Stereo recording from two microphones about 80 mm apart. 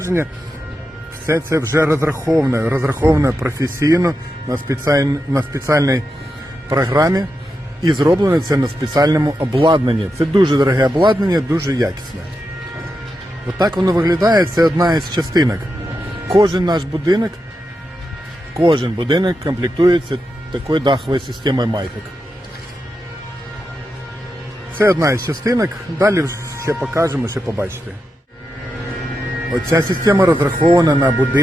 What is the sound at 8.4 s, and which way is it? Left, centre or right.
Speech, right.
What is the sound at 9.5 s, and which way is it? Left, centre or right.
Speech, right.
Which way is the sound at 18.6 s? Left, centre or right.
Right.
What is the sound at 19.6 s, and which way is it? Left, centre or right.
Speech, right.